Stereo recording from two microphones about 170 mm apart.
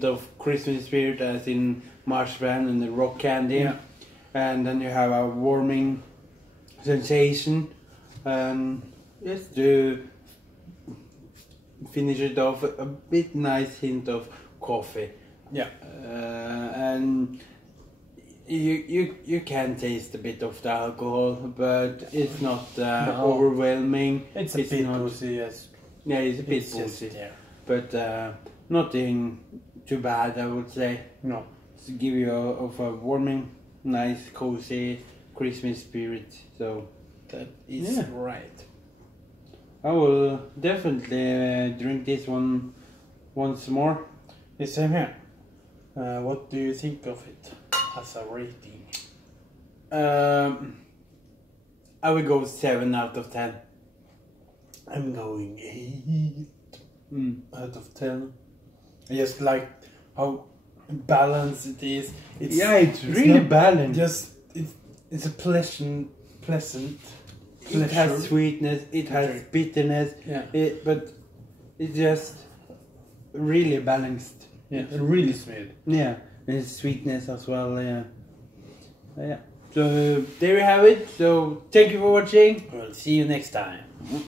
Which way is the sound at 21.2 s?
10° left (ahead or behind).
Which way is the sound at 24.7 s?
15° right (ahead or behind).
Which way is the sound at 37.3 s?
15° right (ahead or behind).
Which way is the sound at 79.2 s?
15° left (ahead or behind).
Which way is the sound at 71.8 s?
10° left (ahead or behind).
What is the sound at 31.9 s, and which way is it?
Speech, 10° left (ahead or behind).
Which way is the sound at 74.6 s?
10° right (ahead or behind).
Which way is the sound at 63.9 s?
15° right (ahead or behind).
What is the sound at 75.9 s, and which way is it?
Speech, 15° left (ahead or behind).